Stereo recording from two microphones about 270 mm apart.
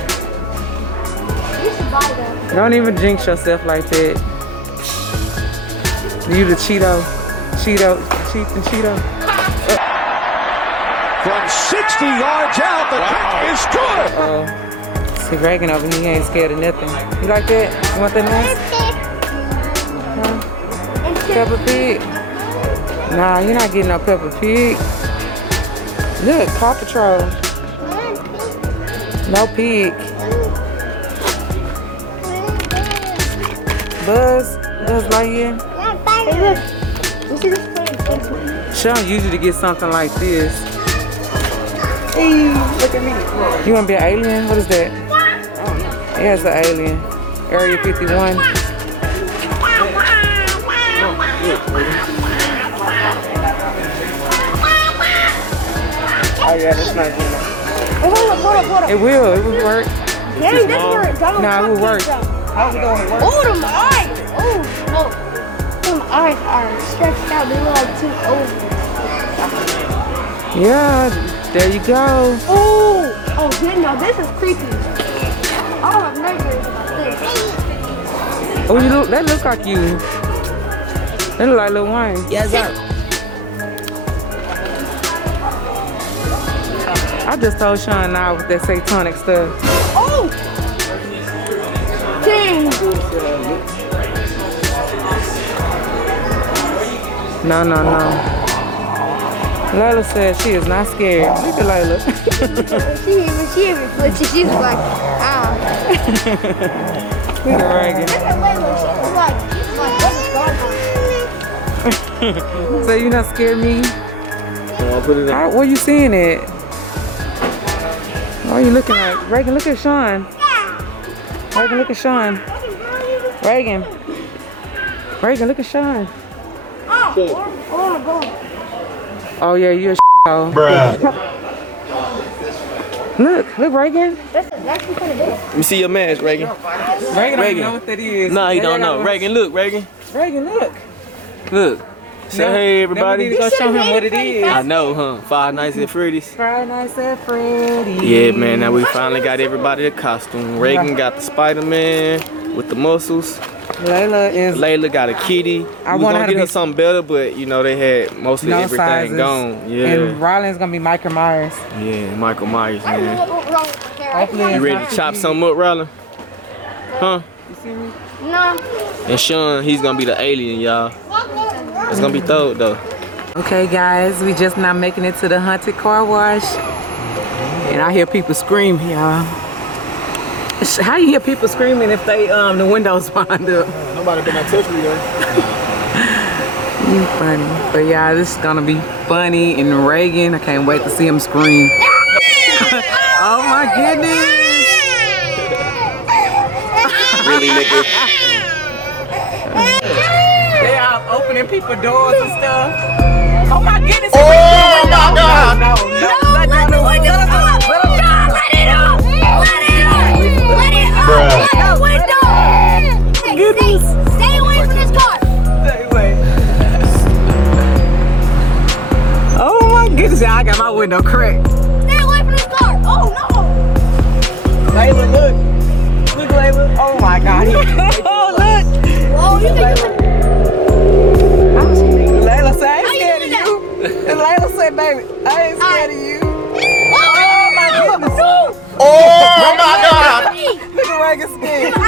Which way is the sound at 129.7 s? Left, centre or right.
Centre.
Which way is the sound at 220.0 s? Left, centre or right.
Centre.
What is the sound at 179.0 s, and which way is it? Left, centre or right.
Speech, centre.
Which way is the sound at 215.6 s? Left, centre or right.
Centre.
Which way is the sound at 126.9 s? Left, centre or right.
Centre.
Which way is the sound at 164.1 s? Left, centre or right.
Centre.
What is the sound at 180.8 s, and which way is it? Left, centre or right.
Speech, centre.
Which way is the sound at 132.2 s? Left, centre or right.
Centre.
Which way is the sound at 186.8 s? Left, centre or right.
Centre.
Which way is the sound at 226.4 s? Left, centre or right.
Centre.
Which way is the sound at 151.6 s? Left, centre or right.
Centre.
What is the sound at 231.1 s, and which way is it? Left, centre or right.
Music, centre.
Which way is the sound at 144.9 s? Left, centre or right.
Left.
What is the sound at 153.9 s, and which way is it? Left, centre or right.
Speech, centre.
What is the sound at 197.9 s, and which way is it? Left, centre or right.
Cat, centre.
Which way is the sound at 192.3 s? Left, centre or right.
Centre.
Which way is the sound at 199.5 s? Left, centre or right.
Centre.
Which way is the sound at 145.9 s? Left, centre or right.
Centre.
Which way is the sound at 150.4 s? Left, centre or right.
Centre.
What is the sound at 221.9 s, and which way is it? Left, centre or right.
Music, centre.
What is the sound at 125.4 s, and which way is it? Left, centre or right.
Speech, centre.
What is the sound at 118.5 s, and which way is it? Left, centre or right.
Speech, centre.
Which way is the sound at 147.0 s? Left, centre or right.
Centre.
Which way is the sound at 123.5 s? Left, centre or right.
Centre.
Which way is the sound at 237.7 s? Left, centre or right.
Centre.